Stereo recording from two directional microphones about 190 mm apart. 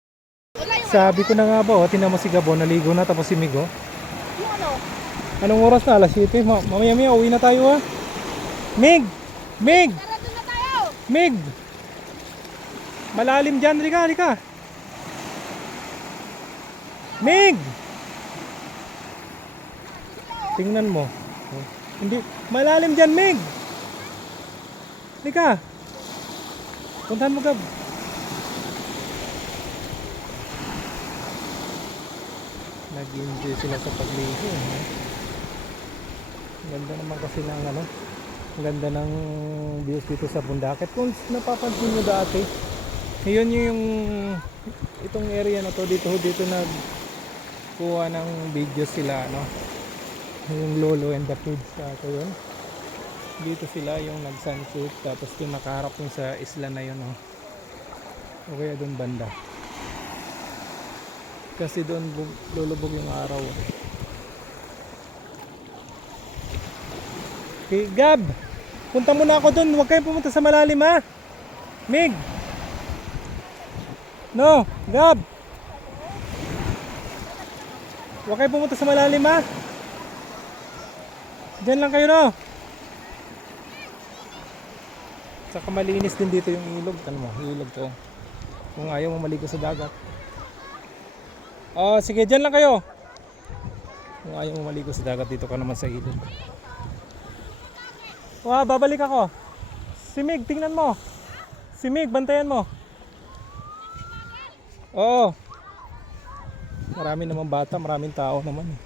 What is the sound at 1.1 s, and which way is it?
Speech, centre (ahead or behind).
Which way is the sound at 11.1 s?
5° right (ahead or behind).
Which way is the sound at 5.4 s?
10° right (ahead or behind).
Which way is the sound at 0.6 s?
20° right (ahead or behind).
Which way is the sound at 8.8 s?
10° right (ahead or behind).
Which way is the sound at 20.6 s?
20° right (ahead or behind).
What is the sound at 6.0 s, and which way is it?
Speech, 25° right (ahead or behind).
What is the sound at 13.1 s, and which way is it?
Speech, centre (ahead or behind).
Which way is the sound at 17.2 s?
10° right (ahead or behind).